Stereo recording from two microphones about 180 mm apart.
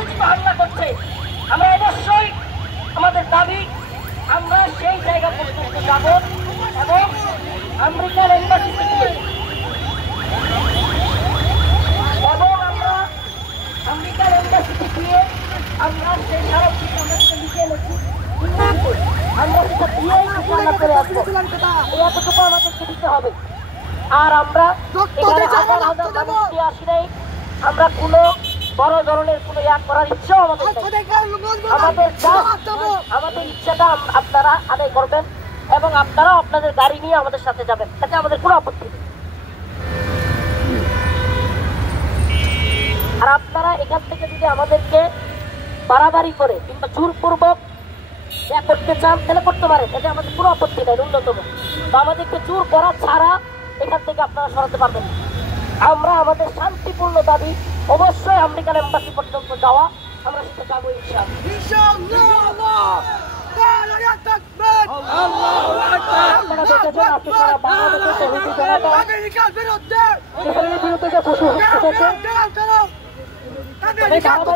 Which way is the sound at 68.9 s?
60° right (ahead or behind).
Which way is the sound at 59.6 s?
30° right (ahead or behind).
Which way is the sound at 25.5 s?
35° right (ahead or behind).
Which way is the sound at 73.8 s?
70° right (ahead or behind).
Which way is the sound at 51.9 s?
25° left (ahead or behind).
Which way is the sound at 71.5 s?
65° right (ahead or behind).